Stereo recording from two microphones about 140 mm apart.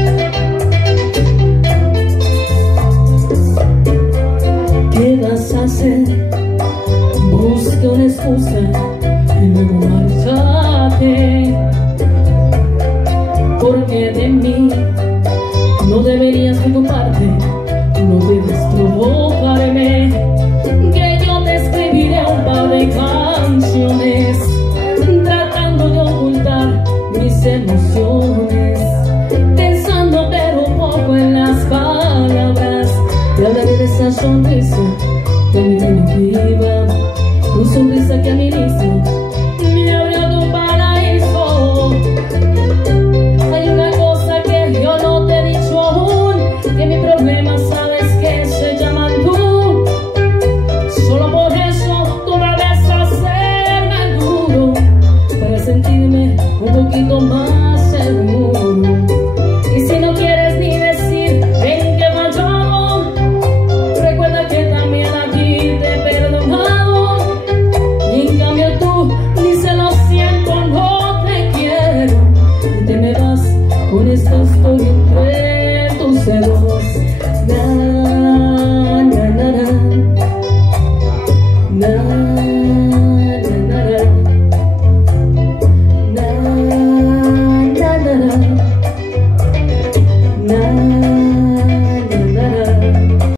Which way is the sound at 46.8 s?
25° left (ahead or behind).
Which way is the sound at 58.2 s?
25° left (ahead or behind).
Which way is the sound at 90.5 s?
20° left (ahead or behind).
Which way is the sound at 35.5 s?
25° left (ahead or behind).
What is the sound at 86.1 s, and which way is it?
Music, 25° left (ahead or behind).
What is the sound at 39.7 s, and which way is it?
Music, 25° left (ahead or behind).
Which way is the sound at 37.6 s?
25° left (ahead or behind).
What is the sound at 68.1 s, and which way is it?
Music, 25° left (ahead or behind).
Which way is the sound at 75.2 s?
25° left (ahead or behind).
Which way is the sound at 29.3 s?
25° left (ahead or behind).